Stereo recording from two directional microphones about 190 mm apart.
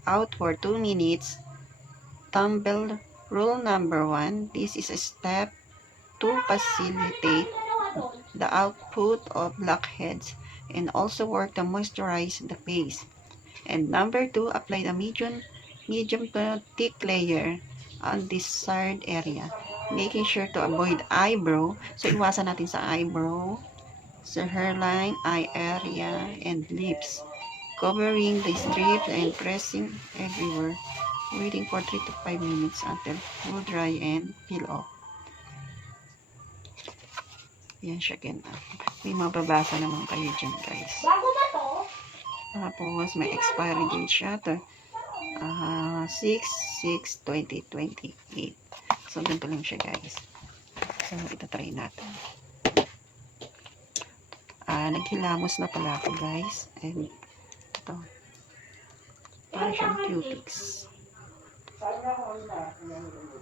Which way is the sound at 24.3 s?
5° right (ahead or behind).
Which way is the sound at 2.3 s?
Centre (ahead or behind).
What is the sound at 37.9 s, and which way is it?
Speech, centre (ahead or behind).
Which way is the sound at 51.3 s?
5° right (ahead or behind).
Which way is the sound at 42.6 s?
5° right (ahead or behind).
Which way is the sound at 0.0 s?
Centre (ahead or behind).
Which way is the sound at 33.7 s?
Centre (ahead or behind).